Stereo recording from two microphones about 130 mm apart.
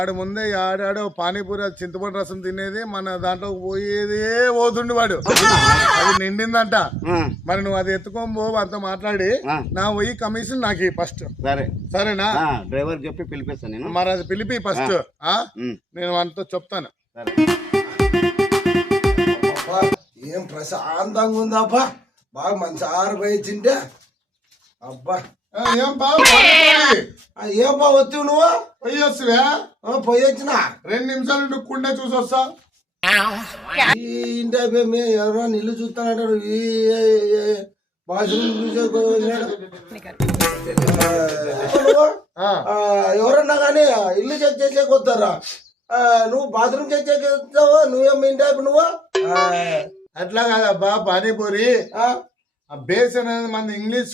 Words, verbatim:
వాడు ముందే ఆడాడో పానీపూరి చింతపండు రసం తినేది మన దాంట్లో పోయేదే పోతుండే వాడు అది నిండిందంట మరి నువ్వు అది ఎత్తుకొని పో అంత మాట్లాడి నా పోయి కమిషన్ నాకు ఫస్ట్ సరే సరేనా డ్రైవర్ చెప్పి పిలిపిస్తాను మరి అది పిలిపి ఫస్ట్ నేను అంతా చెప్తాను ఏం ప్రశాంతంగా ఉందబ్బా బాగా మంచి ఆరు పోయించింటే అబ్బా ఏం బా ఏం బా వస్తావు నువ్వు పోయి వస్తువే పోయి వచ్చినా రెండు నిమిషాలు నువ్వు కుండ చూసి వస్తా ఈ ఇంటి అయిపోయి ఎవరో నిల్లు చూస్తానంటారు ఈ బాత్రూమ్ ఎవరన్నా కానీ ఇల్లు చెక్ చేసేకి వస్తారా నువ్వు బాత్రూమ్ చెక్ చేసి వస్తావు నువ్వేం ఇంటి అయిపోయి నువ్వు అట్లా కాదబ్బా పానీపూరి బేస్ అనేది మన ఇంగ్లీష్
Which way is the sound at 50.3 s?
10° left (ahead or behind).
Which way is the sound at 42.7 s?
15° right (ahead or behind).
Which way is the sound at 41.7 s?
Centre (ahead or behind).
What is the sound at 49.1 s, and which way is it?
Speech, centre (ahead or behind).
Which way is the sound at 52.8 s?
10° left (ahead or behind).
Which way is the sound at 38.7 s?
10° right (ahead or behind).